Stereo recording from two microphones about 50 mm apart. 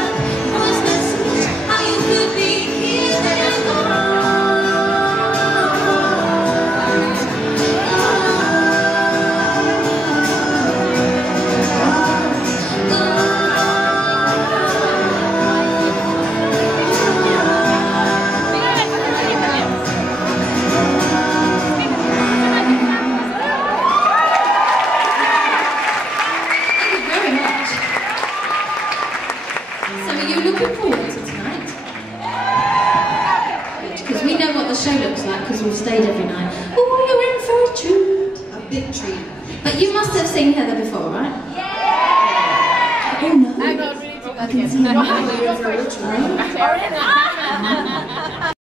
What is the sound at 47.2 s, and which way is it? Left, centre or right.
Speech, right.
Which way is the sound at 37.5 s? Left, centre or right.
Left.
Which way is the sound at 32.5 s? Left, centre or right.
Centre.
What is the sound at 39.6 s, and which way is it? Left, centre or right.
A woman's voice, left.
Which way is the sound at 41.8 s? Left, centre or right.
Centre.